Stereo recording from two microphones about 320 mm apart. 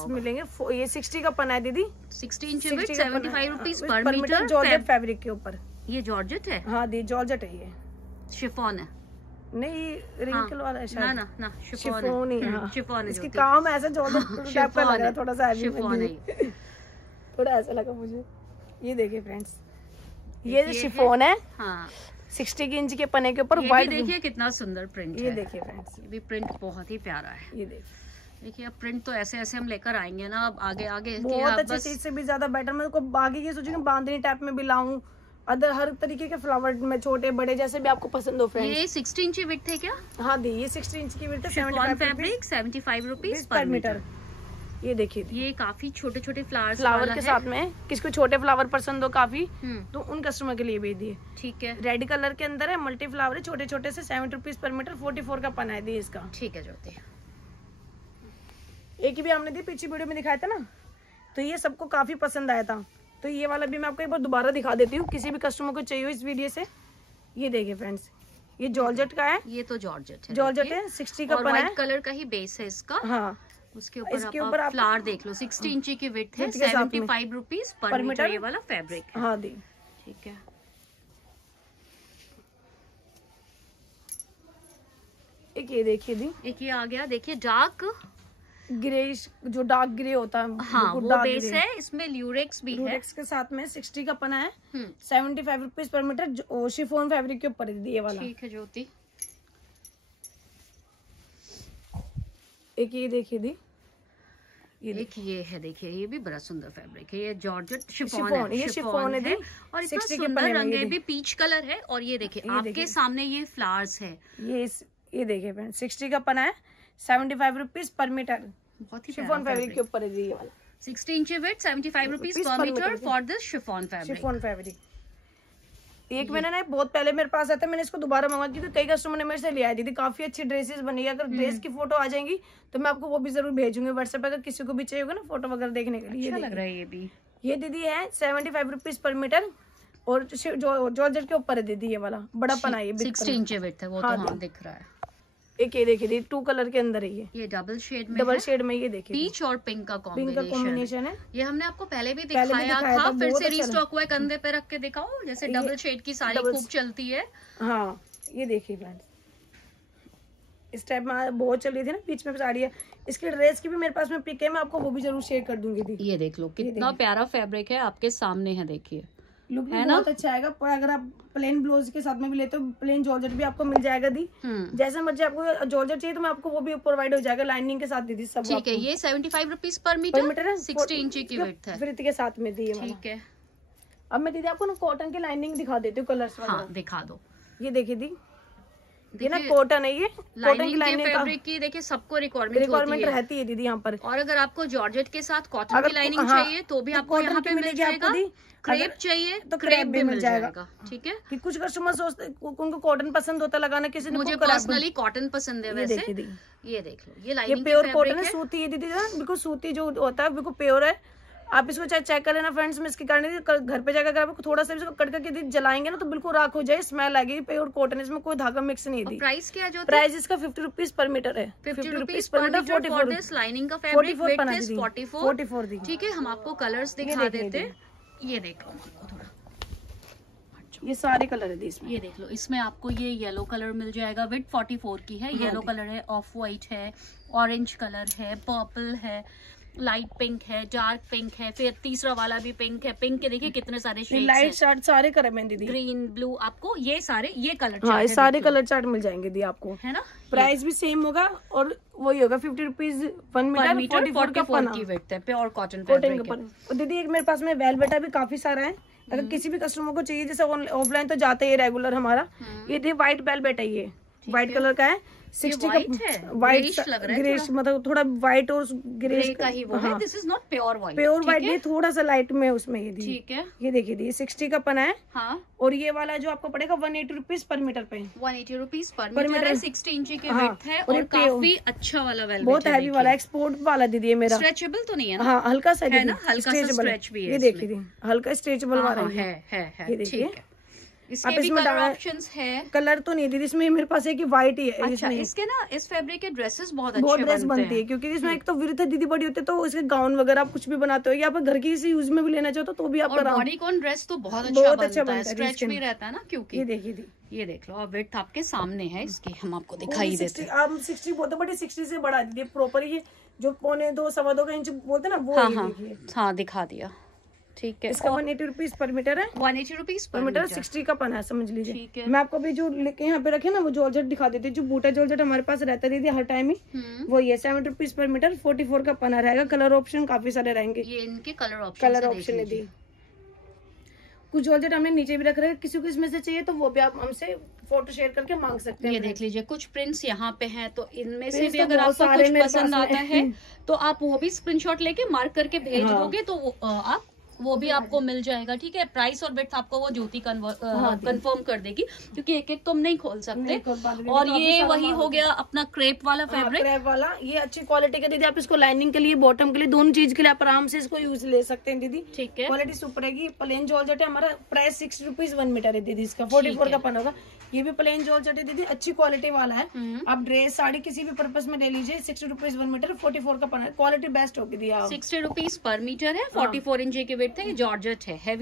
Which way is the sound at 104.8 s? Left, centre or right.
Centre.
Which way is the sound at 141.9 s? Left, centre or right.
Centre.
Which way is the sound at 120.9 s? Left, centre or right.
Centre.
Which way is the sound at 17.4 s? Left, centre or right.
Centre.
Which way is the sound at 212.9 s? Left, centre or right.
Centre.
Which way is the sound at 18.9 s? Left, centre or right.
Centre.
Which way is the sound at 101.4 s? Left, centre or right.
Centre.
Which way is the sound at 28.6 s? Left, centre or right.
Centre.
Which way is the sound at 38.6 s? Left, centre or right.
Centre.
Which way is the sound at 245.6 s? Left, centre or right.
Centre.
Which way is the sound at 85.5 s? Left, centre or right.
Centre.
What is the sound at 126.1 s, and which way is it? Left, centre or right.
Speech, centre.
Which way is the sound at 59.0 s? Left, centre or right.
Centre.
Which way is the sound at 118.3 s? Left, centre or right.
Centre.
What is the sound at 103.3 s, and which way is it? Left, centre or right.
Speech, centre.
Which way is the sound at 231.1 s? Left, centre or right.
Centre.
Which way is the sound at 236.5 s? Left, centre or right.
Centre.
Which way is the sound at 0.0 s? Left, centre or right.
Centre.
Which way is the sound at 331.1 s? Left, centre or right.
Centre.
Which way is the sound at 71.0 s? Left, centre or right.
Centre.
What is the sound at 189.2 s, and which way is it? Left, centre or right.
A woman's voice, centre.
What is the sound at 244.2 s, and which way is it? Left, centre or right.
A woman's voice, right.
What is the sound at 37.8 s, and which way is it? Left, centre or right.
Speech, centre.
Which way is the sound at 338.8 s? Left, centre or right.
Centre.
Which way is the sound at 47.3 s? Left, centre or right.
Centre.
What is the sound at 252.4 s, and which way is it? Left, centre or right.
A woman's voice, centre.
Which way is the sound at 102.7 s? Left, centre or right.
Centre.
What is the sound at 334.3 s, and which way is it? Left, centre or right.
Speech, left.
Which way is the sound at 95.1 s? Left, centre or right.
Centre.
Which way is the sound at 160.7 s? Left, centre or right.
Centre.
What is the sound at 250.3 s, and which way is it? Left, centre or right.
A woman's voice, centre.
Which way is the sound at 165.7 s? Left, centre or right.
Centre.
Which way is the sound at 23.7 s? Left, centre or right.
Centre.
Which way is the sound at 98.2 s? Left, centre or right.
Centre.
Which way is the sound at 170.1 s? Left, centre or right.
Centre.